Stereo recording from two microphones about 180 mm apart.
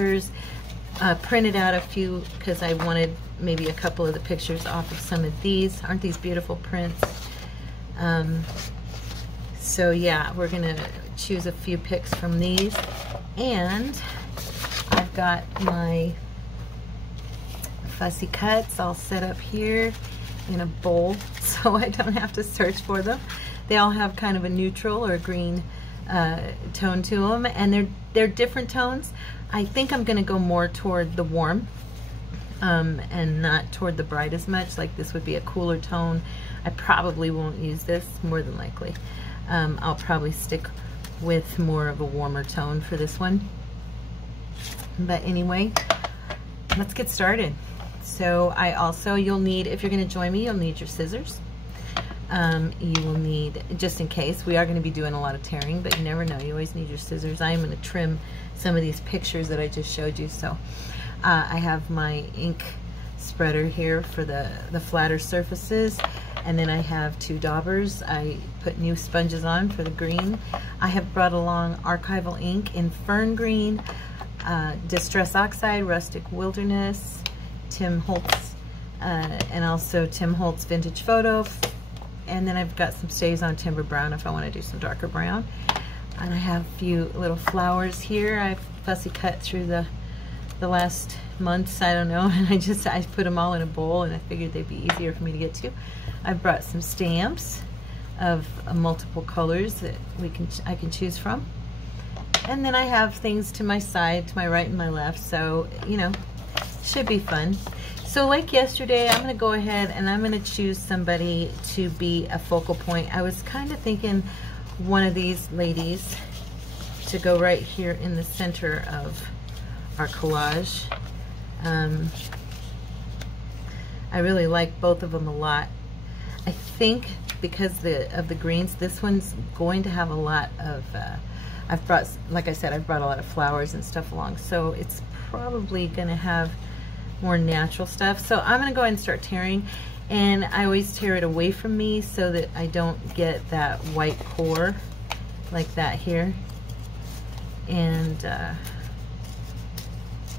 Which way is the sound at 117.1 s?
10° left (ahead or behind).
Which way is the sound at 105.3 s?
15° left (ahead or behind).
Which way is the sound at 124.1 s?
10° left (ahead or behind).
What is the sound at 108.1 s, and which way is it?
Speech, 5° left (ahead or behind).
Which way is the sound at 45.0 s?
15° left (ahead or behind).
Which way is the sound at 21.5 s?
15° left (ahead or behind).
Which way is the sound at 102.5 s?
15° left (ahead or behind).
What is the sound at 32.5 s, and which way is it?
A woman's voice, 10° left (ahead or behind).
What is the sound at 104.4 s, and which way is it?
A woman's voice, 20° left (ahead or behind).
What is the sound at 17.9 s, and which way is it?
Speech, 10° left (ahead or behind).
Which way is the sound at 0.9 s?
10° left (ahead or behind).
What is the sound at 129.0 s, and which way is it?
A woman's voice, 15° left (ahead or behind).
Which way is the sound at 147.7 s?
10° left (ahead or behind).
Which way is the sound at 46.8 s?
10° left (ahead or behind).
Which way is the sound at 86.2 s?
10° left (ahead or behind).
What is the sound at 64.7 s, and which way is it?
Speech, 15° left (ahead or behind).